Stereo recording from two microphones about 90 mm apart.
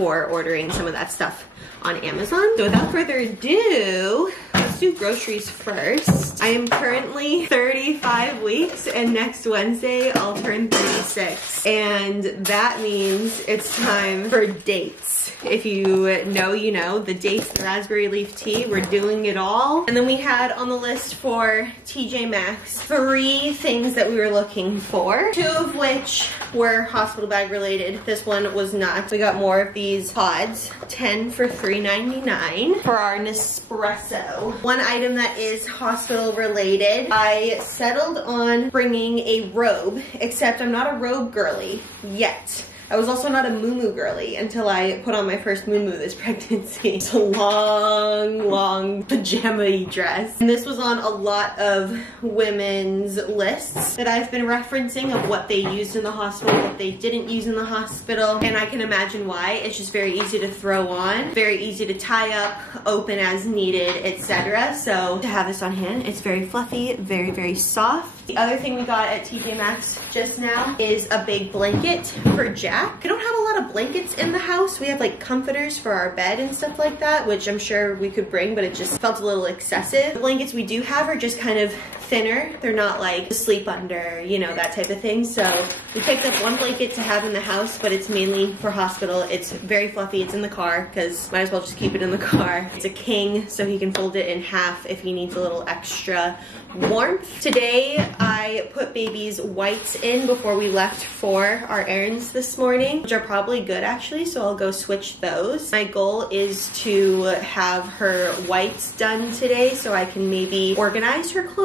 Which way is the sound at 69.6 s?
20° left (ahead or behind).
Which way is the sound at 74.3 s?
15° right (ahead or behind).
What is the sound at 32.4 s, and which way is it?
A woman's voice, 15° right (ahead or behind).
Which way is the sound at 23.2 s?
15° left (ahead or behind).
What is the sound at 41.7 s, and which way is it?
A woman's voice, 15° left (ahead or behind).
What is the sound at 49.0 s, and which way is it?
A woman's voice, 10° left (ahead or behind).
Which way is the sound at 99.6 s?
20° left (ahead or behind).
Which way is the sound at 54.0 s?
10° left (ahead or behind).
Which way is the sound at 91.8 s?
20° left (ahead or behind).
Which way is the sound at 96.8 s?
15° left (ahead or behind).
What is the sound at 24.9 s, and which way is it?
A woman's voice, 15° right (ahead or behind).